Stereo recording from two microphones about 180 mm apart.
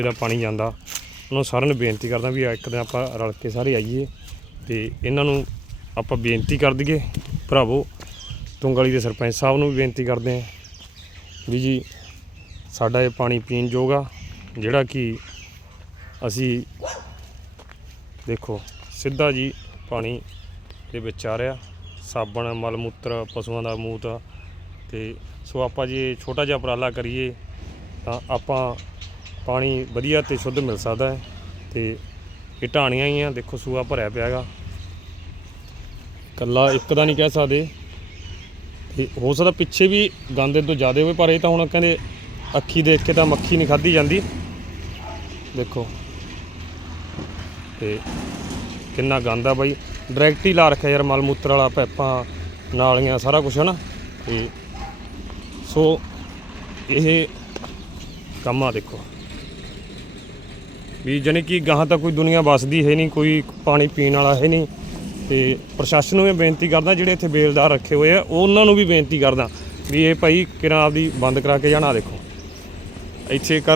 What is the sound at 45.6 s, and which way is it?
Speech, 20° right (ahead or behind).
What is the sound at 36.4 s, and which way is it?
Speech, 25° right (ahead or behind).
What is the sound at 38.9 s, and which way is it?
Speech, 20° right (ahead or behind).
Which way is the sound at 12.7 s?
20° right (ahead or behind).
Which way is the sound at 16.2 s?
10° right (ahead or behind).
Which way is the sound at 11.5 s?
30° right (ahead or behind).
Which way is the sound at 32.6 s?
5° right (ahead or behind).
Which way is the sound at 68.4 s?
35° right (ahead or behind).